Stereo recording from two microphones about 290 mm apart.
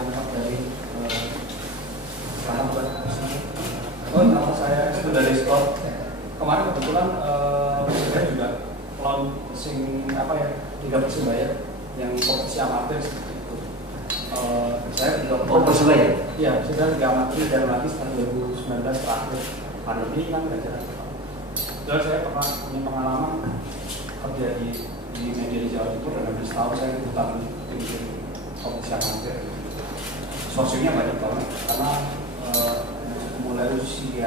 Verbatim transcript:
dari sahabat oh, nama saya itu dari Store. Kemarin kebetulan uh, saya juga launching apa ya tiga Persebaya yang kompetisi amatir seperti itu. Uh, saya juga oh Persebaya? Iya, sudah tiga amatir dan lagi tahun dua ribu sembilan belas terakhir pandemi kan nggak jalan. Terus saya pernah punya pengalaman kerja di di media di Jawa Timur dan habis tahu saya ikutan tim kompetisi amatir. Sosialnya banyak banget karena uh, mulai usia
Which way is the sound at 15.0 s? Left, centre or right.
Centre.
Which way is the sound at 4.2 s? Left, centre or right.
Centre.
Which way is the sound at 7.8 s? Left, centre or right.
Centre.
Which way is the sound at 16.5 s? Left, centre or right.
Centre.